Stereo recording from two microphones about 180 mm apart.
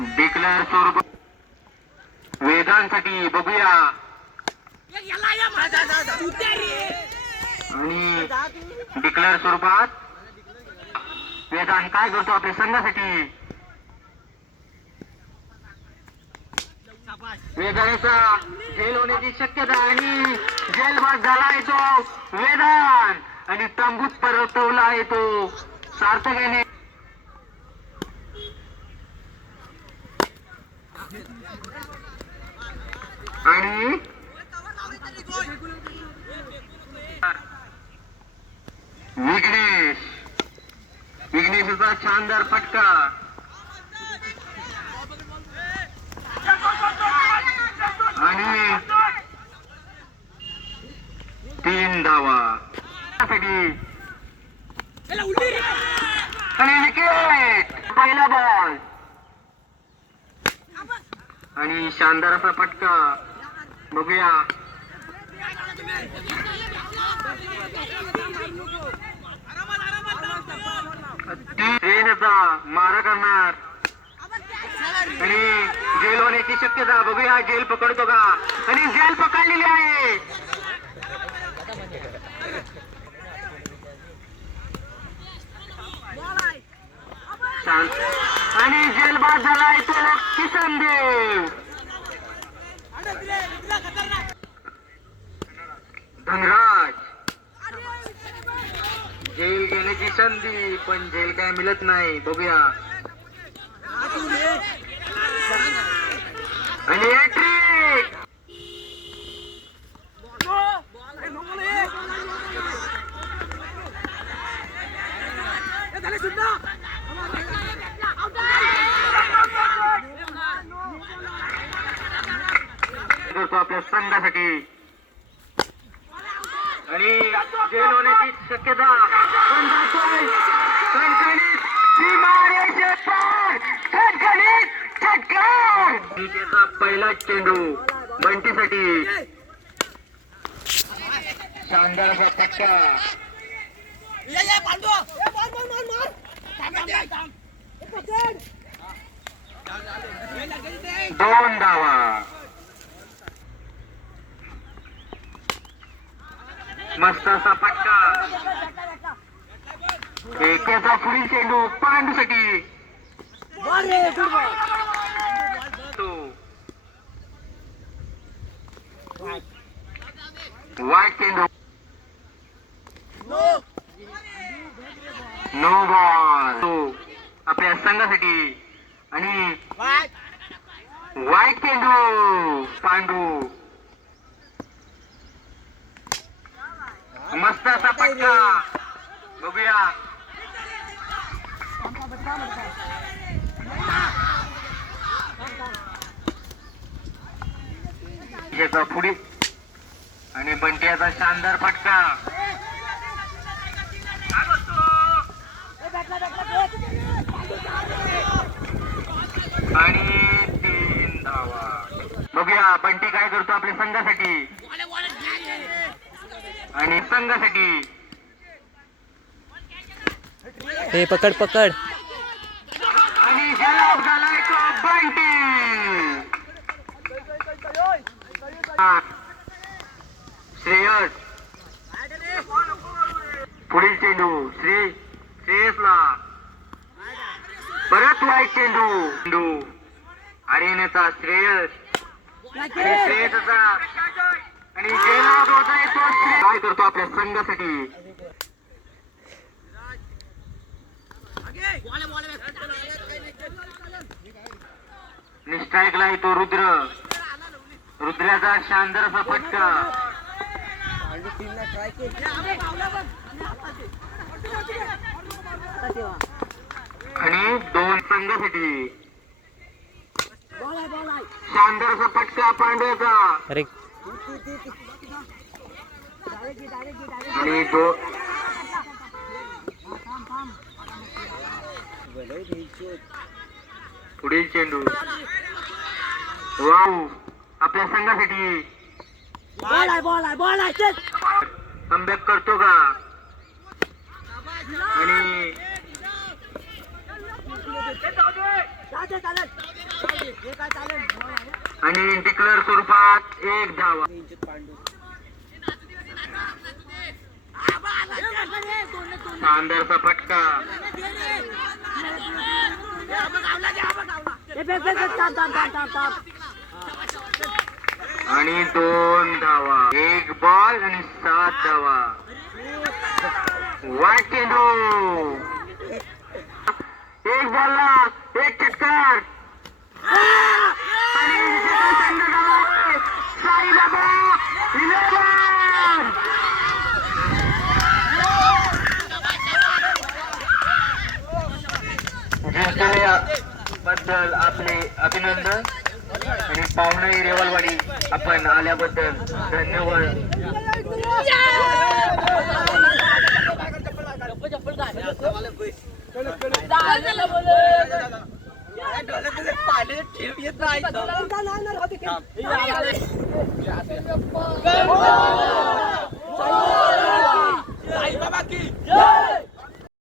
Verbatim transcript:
Declare स्वरूप वेदांसाठी बघूया आणि डिक्लेअर स्वरूपात वेदांत काय करतो आपल्या संघासाठी. वेदांचा जेल होण्याची शक्यता आणि जेल बाद झाला येतो वेदांत आणि तंबूत परतवला येतो सार्थकेने. आणि विघ्नेश विघ्नेशचा शानदार फटका. आणि तीन धावा आणि विकेट. पहिला बॉल आणि शानदार असा फटका. बघूया ट्रेनचा मारा करणार आणि जेल होण्याची शक्यता. बघूया जेल पकडतो का आणि जेल पकडलेली आहे. आणि जेल बाद झाला आहे तो किसन देव. धनराज जेल घेण्याची संधी पण जेल काय मिळत नाही. बघूया आणि हॅट्रिक. करतो आपल्या संघासाठी आणि जेल होण्याची शक्यता पण जातोय खणखणीत सीमारेषे पार. खणखणीत षटकार. त्याचा पहिला चेंडू बंटीसाठी शानदार असा फटका. दोन धावा. मस्त असा फटका. एकाचा पुढील चेंडू पांडूसाठी. वाईट चेंडू. नो बॉल आपल्या संघासाठी आणि वाईट चेंडू पांडू. मस्त असा पटका बघूया. पुढे आणि बंट्याचा शानदार फटका. आणि तीन धावा. बघूया बंटी काय करतो आपल्या संघासाठी आणि संघासाठी. हे पकड पकड आणि जलाव झालाय तो बंटी. श्रेयस पुढील चेंडू श्री श्रेयसला परत वाईट चेंडू चेंडू हरियाणाचा श्रेयस श्रेयसचा आणि जयलाभ होता येतो. काय करतो आपल्या संघासाठी स्ट्राईकला येतो रुद्र. रुद्राचा शानदार असा फटका. आणि दोन संघासाठी शानदार असा फटका पांड्याचा. आणि दो पुढील चेंडू वाव आपल्या संघासाठी. कमबॅक करतो का आणि आणि डिक्लेअर स्वरूपात एक धावा. शानदारचा फटका. आणि दोन धावा. एक बॉल आणि सात धावा. वाईट चेंडू. एक बॉलला एक चटकार. बद्दल आपले अभिनंदन आणि पाहुणे रेवलवाडी आपण आल्याबद्दल धन्यवाद.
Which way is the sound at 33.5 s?
20° right (ahead or behind).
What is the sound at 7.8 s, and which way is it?
Speech, 30° left (ahead or behind).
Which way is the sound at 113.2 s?
10° right (ahead or behind).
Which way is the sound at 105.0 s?
10° left (ahead or behind).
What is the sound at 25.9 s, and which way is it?
Speech, centre (ahead or behind).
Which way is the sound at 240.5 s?
10° right (ahead or behind).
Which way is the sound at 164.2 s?
5° right (ahead or behind).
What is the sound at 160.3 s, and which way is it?
Speech, 10° right (ahead or behind).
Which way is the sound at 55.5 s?
Centre (ahead or behind).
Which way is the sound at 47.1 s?
5° left (ahead or behind).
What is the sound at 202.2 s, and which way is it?
Run, 10° left (ahead or behind).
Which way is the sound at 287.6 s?
20° right (ahead or behind).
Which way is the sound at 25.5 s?
20° left (ahead or behind).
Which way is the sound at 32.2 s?
5° left (ahead or behind).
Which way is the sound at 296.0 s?
40° right (ahead or behind).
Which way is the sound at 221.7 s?
5° left (ahead or behind).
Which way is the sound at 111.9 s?
5° left (ahead or behind).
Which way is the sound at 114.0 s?
15° right (ahead or behind).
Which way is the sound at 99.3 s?
25° left (ahead or behind).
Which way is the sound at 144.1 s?
40° left (ahead or behind).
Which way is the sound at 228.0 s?
10° left (ahead or behind).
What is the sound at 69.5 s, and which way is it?
Vehicle, 5° left (ahead or behind).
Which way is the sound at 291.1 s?
10° right (ahead or behind).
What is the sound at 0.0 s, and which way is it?
Music, centre (ahead or behind).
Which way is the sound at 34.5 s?
5° left (ahead or behind).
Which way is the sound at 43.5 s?
15° right (ahead or behind).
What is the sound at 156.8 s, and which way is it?
Speech, 10° right (ahead or behind).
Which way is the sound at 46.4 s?
10° left (ahead or behind).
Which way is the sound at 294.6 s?
15° right (ahead or behind).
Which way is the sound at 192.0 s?
15° left (ahead or behind).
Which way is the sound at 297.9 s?
35° right (ahead or behind).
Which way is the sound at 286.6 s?
5° right (ahead or behind).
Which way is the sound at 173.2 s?
15° left (ahead or behind).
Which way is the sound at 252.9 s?
50° right (ahead or behind).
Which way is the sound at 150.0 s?
10° left (ahead or behind).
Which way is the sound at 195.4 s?
15° left (ahead or behind).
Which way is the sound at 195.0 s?
30° left (ahead or behind).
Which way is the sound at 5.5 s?
5° left (ahead or behind).